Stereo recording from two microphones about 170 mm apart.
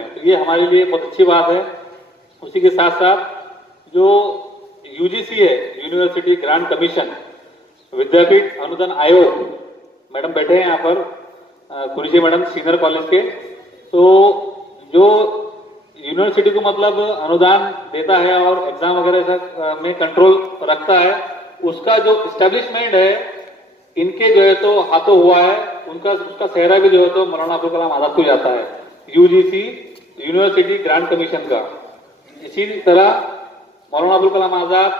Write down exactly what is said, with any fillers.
ये हमारे लिए बहुत अच्छी बात है। उसी के साथ साथ जो यूजीसी है, यूनिवर्सिटी ग्रांट कमीशन, विद्यापीठ अनुदान आयोग, मैडम बैठे हैं यहाँ पर, कुरेशी मैडम सीनियर कॉलेज के, तो जो यूनिवर्सिटी को मतलब अनुदान देता है और एग्जाम वगैरह में कंट्रोल रखता है, उसका जो एस्टेब्लिशमेंट है इनके जो है तो हाथों हुआ है, उनका उसका सेहरा भी जो है तो मौलाना अबुल कलाम आजाद को जाता है, यूजीसी यूनिवर्सिटी ग्रांट कमीशन का। इसी तरह मौलाना अबुल कलाम आजाद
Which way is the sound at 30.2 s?
25° left (ahead or behind).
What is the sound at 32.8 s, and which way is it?
A man's voice, 30° left (ahead or behind).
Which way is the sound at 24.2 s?
30° left (ahead or behind).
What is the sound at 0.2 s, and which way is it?
A man's voice, 30° left (ahead or behind).